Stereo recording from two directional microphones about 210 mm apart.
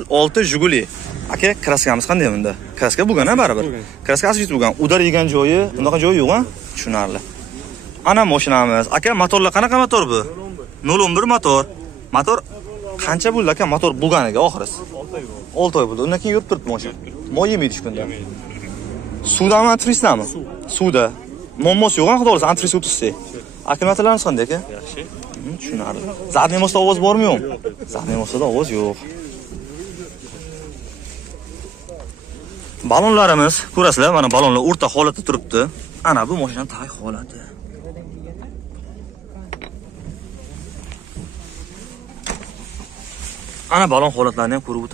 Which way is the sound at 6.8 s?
5° left (ahead or behind).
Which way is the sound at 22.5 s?
10° left (ahead or behind).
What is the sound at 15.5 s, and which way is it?
Speech, 25° left (ahead or behind).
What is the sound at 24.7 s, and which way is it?
Speech, 35° left (ahead or behind).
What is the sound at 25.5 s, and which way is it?
A man's voice, 10° left (ahead or behind).